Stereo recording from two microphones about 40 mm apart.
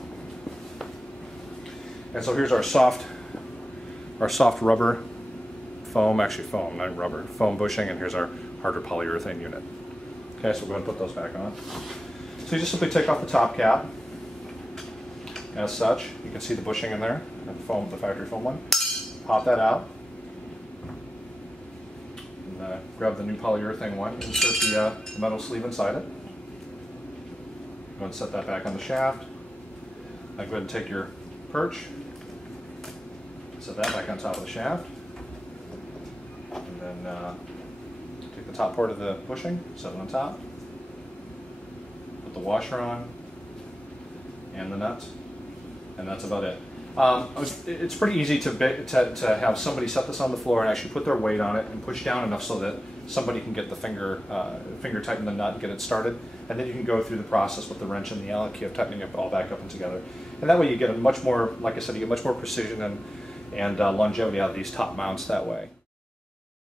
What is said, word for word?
And so here's our soft, our soft rubber foam, actually foam, not rubber, foam bushing, and here's our harder polyurethane unit. Okay, so we'll go ahead and put those back on. So you just simply take off the top cap, as such. You can see the bushing in there, the foam, the factory foam one. Pop that out. And, uh, grab the new polyurethane one, insert the, uh, the metal sleeve inside it. Go ahead and set that back on the shaft. Now go ahead and take your perch, set that back on top of the shaft, and then uh, take the top part of the bushing, set it on top, put the washer on, and the nuts, and that's about it. Um, it's pretty easy to, to, to have somebody set this on the floor and actually put their weight on it and push down enough so that somebody can get the finger, uh, finger tighten the nut and get it started, and then you can go through the process with the wrench and the Allen key of tightening it all back up and together. And that way you get a much more, like I said, you get much more precision and, and uh, longevity out of these top mounts that way.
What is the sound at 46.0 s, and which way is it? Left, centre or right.
Speech, centre.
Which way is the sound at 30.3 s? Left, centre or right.
Centre.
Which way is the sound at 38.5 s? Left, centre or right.
Centre.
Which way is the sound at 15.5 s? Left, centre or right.
Centre.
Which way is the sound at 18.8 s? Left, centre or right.
Centre.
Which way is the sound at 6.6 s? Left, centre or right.
Centre.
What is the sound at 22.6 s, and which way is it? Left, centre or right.
Speech, centre.